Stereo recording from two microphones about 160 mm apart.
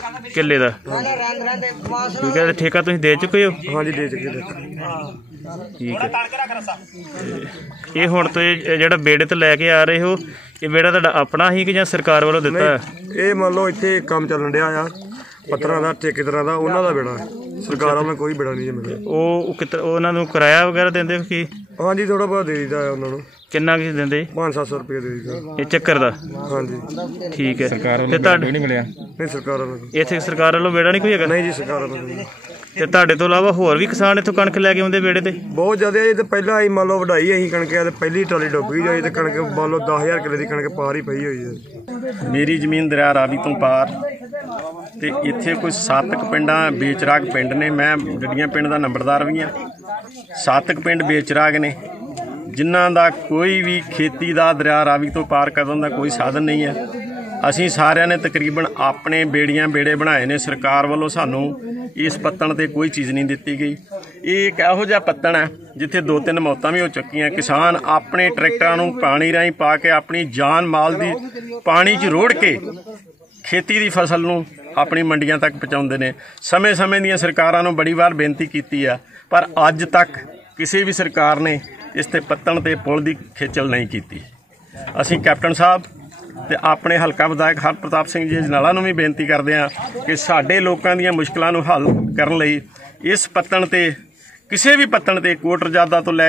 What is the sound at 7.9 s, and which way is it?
Speech, 5° right (ahead or behind).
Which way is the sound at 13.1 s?
10° left (ahead or behind).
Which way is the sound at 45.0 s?
5° left (ahead or behind).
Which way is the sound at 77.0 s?
5° left (ahead or behind).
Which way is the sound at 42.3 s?
10° left (ahead or behind).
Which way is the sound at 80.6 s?
20° left (ahead or behind).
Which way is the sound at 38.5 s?
10° left (ahead or behind).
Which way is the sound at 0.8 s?
35° left (ahead or behind).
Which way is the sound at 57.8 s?
5° left (ahead or behind).